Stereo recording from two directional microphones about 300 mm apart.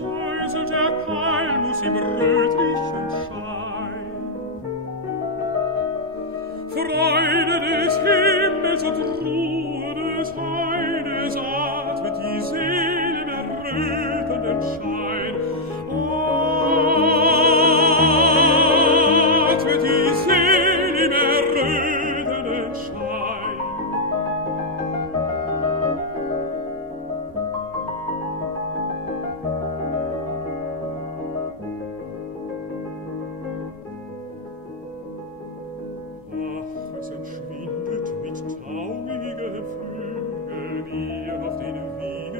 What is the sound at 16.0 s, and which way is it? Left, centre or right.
Music, right.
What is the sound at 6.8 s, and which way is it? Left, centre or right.
Music, right.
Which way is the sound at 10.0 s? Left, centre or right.
Right.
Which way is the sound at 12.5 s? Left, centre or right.
Right.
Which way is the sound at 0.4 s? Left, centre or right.
Right.